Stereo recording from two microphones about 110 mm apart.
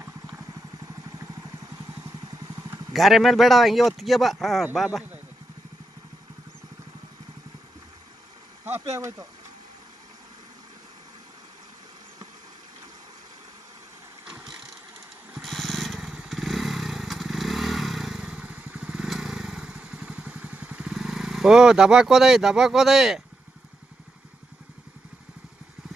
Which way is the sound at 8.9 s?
25° right (ahead or behind).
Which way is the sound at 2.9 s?
Centre (ahead or behind).